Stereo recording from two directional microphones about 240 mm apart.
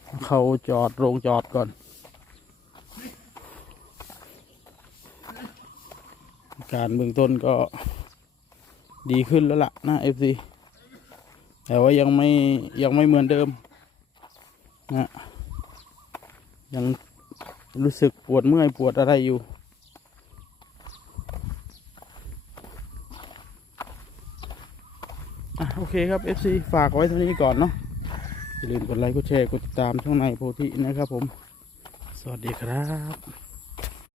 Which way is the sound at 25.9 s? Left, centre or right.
Centre.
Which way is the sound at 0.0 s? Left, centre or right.
Centre.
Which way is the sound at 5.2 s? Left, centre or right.
Centre.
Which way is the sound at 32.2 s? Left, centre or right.
Centre.